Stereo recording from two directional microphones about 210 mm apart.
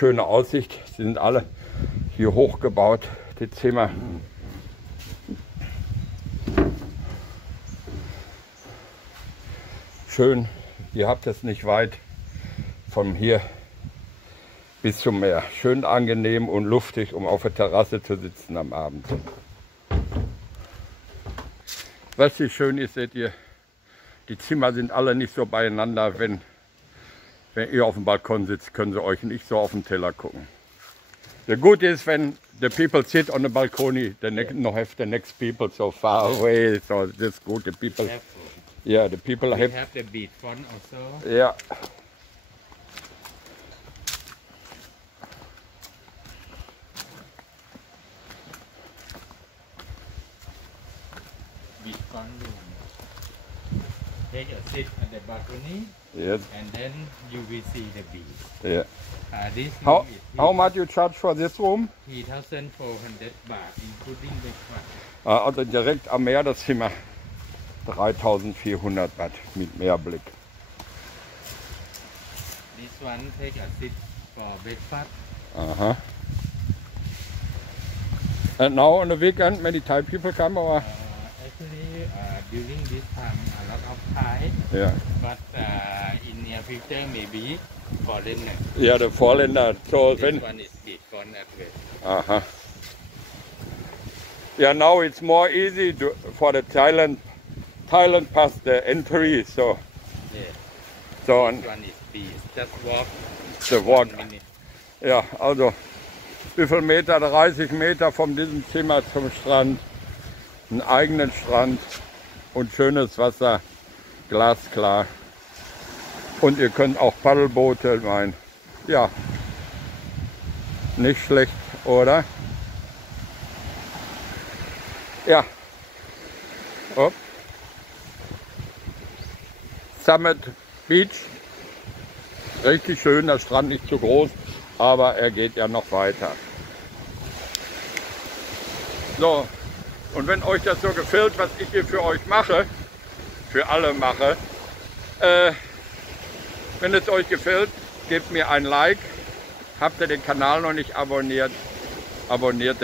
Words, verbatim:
schöne Aussicht. Sie sind alle hier hochgebaut, die Zimmer. Schön, ihr habt es nicht weit von hier bis zum Meer. Schön angenehm und luftig, um auf der Terrasse zu sitzen am Abend. Was hier schön ist, seht ihr, die Zimmer sind alle nicht so beieinander. Wenn, wenn ihr auf dem Balkon sitzt, können sie euch nicht so auf den Teller gucken. The good is when the people sit on the balcony, they no have the next people so far away. So that's good. The people, yeah, the people have, have the beach front also. Yeah. Beach front room. Take a seat at the balcony. Yes. And then you will see the beach. Yeah. Uh, this how how much you charge for this room? three thousand four hundred baht, including breakfast. Uh, also direkt am Meer das Zimmer. dreitausendvierhundert Baht mit Meerblick. This one take a seat for breakfast. Uh-huh. And now on the weekend, many Thai people come or? Uh, actually, uh, during this time, a lot of Thai. Yeah. But uh, in near future, maybe foreigner. Yeah, the foreigner. So this when one is big for uh huh. Yeah, now it's more easy to, for the Thailand. Thailand past the entry, so. Yeah. So this one is big. Just walk. The walk. Ja, also wie viel Meter? dreißig Meter von diesem Zimmer zum Strand. Einen eigenen Strand und schönes Wasser, glasklar. Und ihr könnt auch Paddelboote meinen. Ja, nicht schlecht, oder? Ja. Hopp. Summit Beach. Richtig schön, der Strand nicht zu groß, aber er geht ja noch weiter. So, und wenn euch das so gefällt, was ich hier für euch mache, für alle mache, äh, wenn es euch gefällt, gebt mir ein Like. Habt ihr den Kanal noch nicht abonniert, abonniert den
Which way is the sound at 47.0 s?
5° left (ahead or behind).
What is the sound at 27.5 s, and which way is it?
Speech, 10° left (ahead or behind).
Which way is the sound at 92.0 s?
20° left (ahead or behind).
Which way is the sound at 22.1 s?
10° left (ahead or behind).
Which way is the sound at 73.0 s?
50° left (ahead or behind).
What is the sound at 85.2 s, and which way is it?
Speech, 40° left (ahead or behind).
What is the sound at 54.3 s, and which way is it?
Insect, 35° left (ahead or behind).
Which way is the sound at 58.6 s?
15° left (ahead or behind).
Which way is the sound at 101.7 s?
45° left (ahead or behind).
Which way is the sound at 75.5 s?
20° left (ahead or behind).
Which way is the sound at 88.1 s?
45° left (ahead or behind).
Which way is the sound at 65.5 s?
10° left (ahead or behind).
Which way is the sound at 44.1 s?
Centre (ahead or behind).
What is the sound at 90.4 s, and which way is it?
Speech, 50° left (ahead or behind).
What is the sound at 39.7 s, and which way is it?
Speech, 45° left (ahead or behind).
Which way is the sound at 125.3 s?
15° left (ahead or behind).